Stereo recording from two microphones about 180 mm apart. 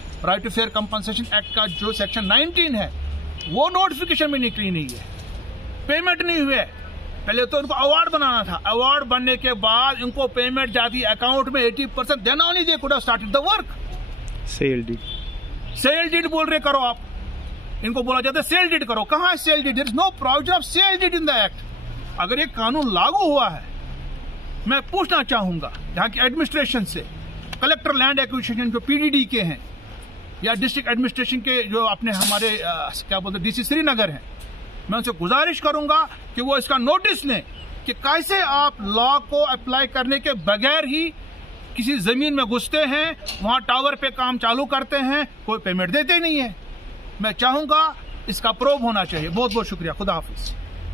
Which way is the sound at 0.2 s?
20° right (ahead or behind).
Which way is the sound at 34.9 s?
15° right (ahead or behind).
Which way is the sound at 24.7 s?
15° right (ahead or behind).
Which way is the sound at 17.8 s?
10° right (ahead or behind).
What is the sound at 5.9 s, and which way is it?
A man's voice, 15° right (ahead or behind).